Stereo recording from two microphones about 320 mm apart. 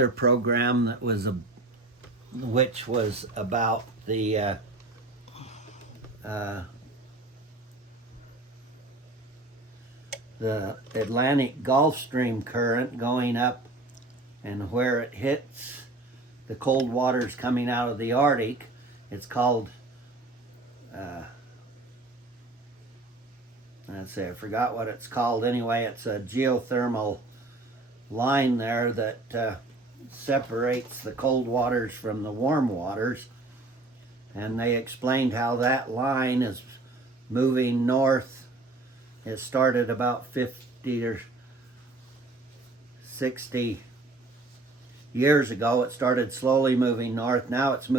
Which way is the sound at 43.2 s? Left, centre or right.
Centre.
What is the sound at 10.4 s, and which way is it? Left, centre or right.
Speech, centre.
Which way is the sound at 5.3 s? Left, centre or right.
Centre.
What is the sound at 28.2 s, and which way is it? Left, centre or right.
Speech, centre.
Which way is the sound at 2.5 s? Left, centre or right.
Centre.